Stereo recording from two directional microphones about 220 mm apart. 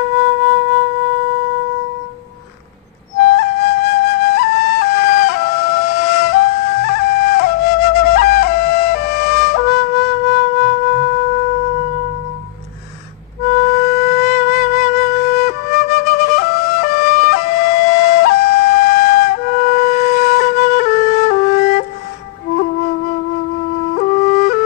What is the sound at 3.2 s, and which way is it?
Flute, 45° left (ahead or behind).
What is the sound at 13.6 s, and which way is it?
Flute, 45° left (ahead or behind).